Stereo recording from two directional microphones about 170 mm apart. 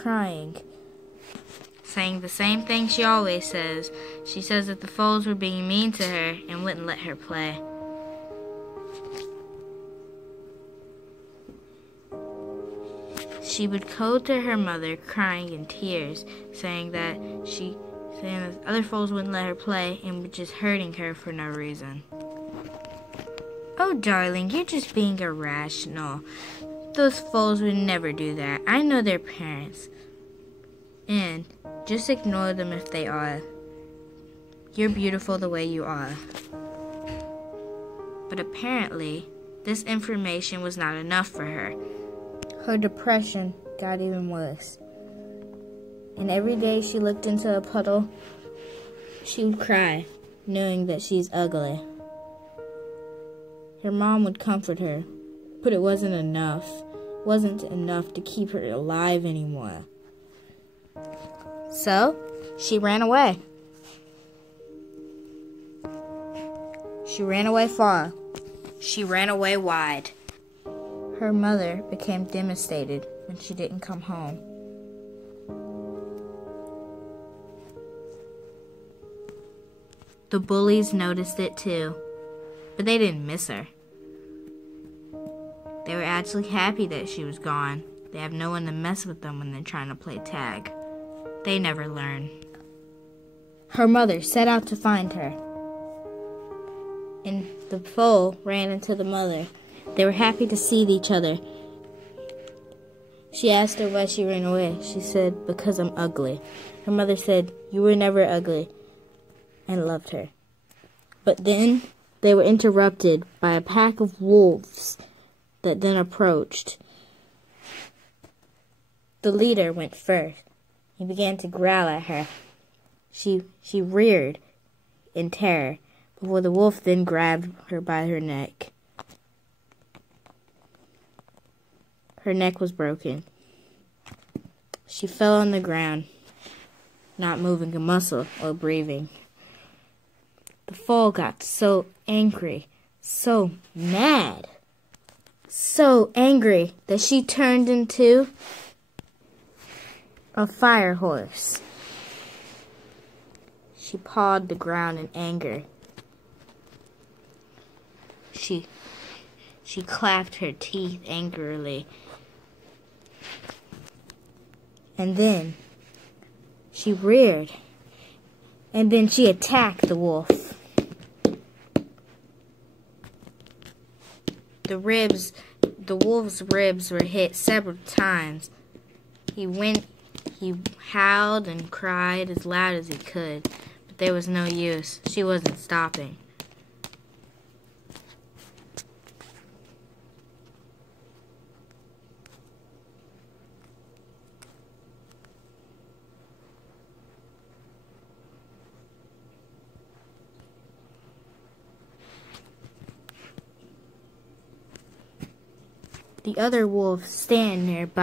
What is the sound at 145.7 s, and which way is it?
A woman's voice, 5° right (ahead or behind).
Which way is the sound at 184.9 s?
Centre (ahead or behind).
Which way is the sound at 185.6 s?
Centre (ahead or behind).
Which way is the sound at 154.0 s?
5° right (ahead or behind).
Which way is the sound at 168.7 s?
15° right (ahead or behind).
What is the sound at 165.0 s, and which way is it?
A woman's voice, 15° right (ahead or behind).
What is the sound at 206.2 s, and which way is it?
A woman's voice, 10° right (ahead or behind).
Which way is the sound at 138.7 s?
10° right (ahead or behind).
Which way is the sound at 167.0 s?
15° right (ahead or behind).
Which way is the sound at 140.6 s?
10° right (ahead or behind).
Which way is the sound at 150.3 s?
15° right (ahead or behind).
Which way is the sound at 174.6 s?
5° left (ahead or behind).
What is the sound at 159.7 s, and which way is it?
A woman's voice, 5° left (ahead or behind).